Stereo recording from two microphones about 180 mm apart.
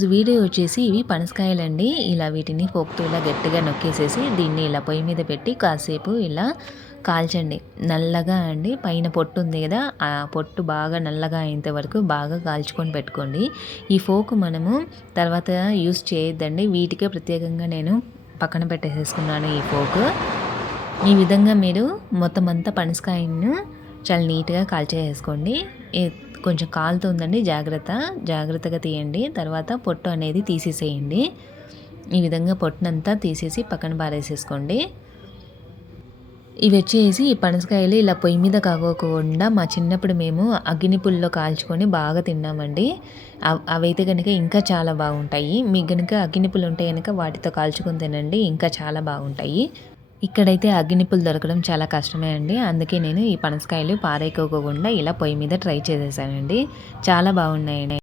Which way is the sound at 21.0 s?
10° left (ahead or behind).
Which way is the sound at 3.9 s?
10° right (ahead or behind).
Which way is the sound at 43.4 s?
15° left (ahead or behind).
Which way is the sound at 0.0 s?
10° left (ahead or behind).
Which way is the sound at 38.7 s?
15° left (ahead or behind).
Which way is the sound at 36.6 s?
15° left (ahead or behind).